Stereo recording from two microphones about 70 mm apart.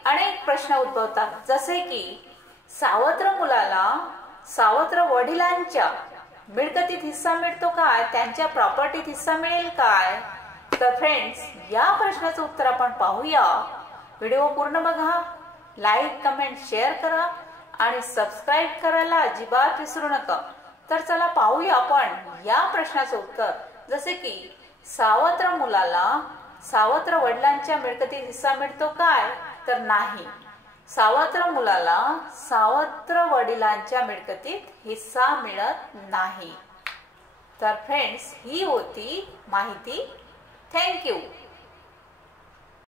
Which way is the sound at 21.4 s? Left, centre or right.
Left.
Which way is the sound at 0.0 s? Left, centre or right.
Left.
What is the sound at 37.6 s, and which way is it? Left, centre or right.
A woman's voice, left.